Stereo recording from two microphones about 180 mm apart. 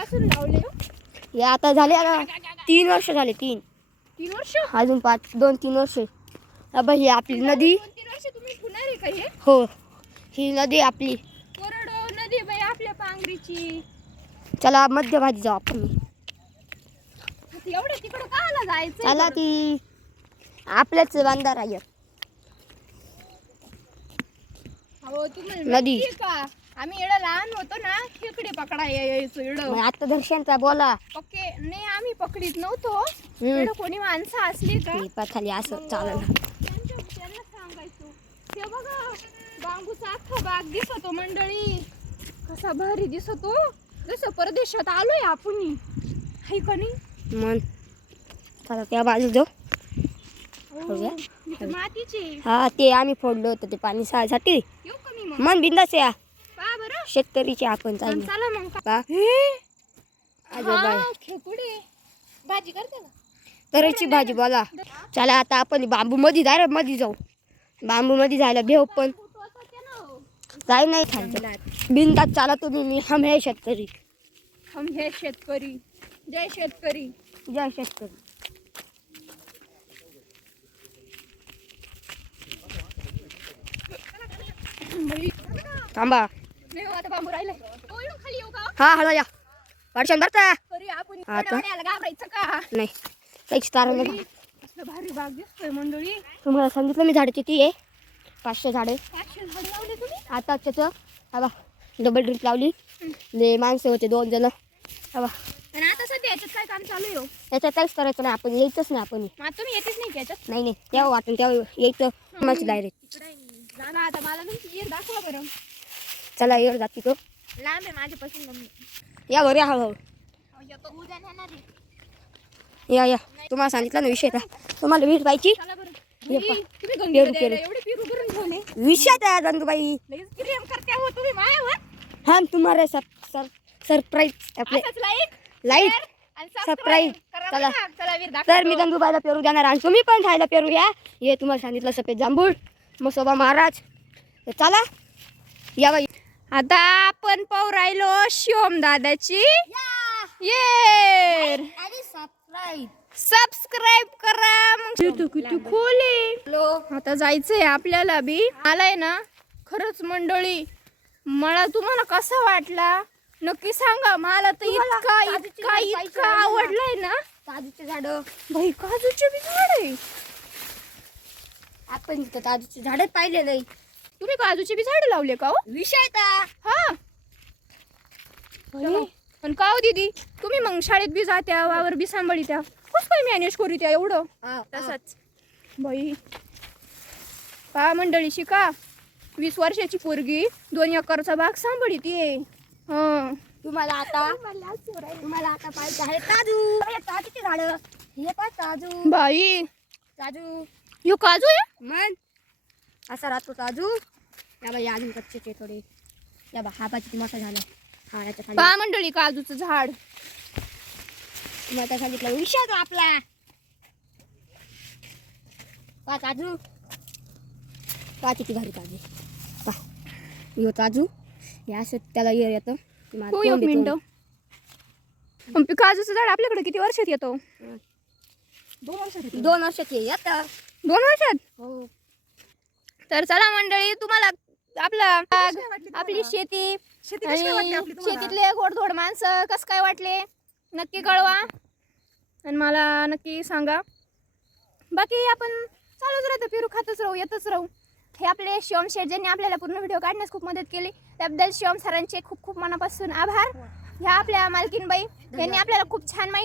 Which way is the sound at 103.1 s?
20° left (ahead or behind).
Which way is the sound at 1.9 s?
20° left (ahead or behind).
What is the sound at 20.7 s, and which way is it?
Speech, 5° right (ahead or behind).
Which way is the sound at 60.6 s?
25° right (ahead or behind).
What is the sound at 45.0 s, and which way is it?
Speech, 30° left (ahead or behind).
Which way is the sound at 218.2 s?
30° right (ahead or behind).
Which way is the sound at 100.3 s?
10° left (ahead or behind).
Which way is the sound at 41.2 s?
75° left (ahead or behind).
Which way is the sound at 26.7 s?
Centre (ahead or behind).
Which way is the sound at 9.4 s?
5° right (ahead or behind).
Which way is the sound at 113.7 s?
55° right (ahead or behind).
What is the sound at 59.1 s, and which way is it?
Speech, 10° right (ahead or behind).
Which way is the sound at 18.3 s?
20° left (ahead or behind).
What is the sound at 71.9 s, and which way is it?
Speech, centre (ahead or behind).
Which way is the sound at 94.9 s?
5° left (ahead or behind).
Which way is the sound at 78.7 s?
5° right (ahead or behind).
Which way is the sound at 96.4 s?
10° right (ahead or behind).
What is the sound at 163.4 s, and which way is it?
A woman's voice, 10° right (ahead or behind).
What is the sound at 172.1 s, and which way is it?
Speech, 20° left (ahead or behind).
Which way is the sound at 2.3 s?
5° right (ahead or behind).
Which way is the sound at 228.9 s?
35° right (ahead or behind).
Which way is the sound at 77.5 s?
10° right (ahead or behind).